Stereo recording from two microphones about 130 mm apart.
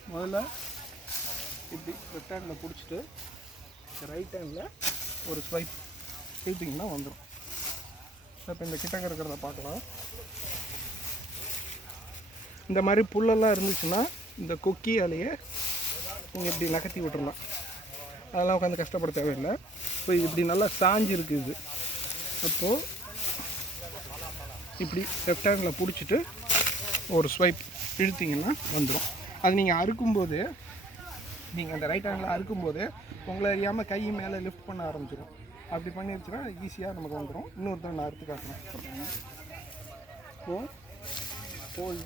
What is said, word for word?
முதல்ல இப்படி left handle பிடிச்சிட்டு ரைட் ஹேண்டில் ஒரு ஸ்வைப் இழுத்திங்கன்னா வந்துடும். இப்போ இந்த கிட்டக்க இருக்கிறத பார்க்கலாம். இந்த மாதிரி புல்லெல்லாம் இருந்துச்சுன்னா இந்த கொக்கியாலேயே நீங்கள் இப்படி நகர்த்தி விட்டுறலாம். அதெல்லாம் உட்காந்து கஷ்டப்பட தேவையில்லை. இப்போ இப்படி நல்லா சாஞ்சு இருக்குது. அப்போது இப்படி லெஃப்ட் ஹேண்டில் பிடிச்சிட்டு ஒரு ஸ்வைப் இழுத்திங்கன்னா வந்துடும். அது நீங்கள் அறுக்கும்போது நீங்கள் அந்த ரைட் ஹேண்டில் அறுக்கும்போது உங்களை அறியாமல் கை மேலே லிஃப்ட் பண்ண ஆரம்பிச்சிடும். அப்படி பண்ணிடுச்சுன்னா ஈஸியாக நமக்கு வந்துடும். இன்னொருத்தர் நான் அறுத்து காட்டுறேன். இப்போது ஃபோல்டு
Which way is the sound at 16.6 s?
55° left (ahead or behind).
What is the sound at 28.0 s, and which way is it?
Speech, 75° left (ahead or behind).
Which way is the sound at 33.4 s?
55° left (ahead or behind).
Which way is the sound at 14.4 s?
90° left.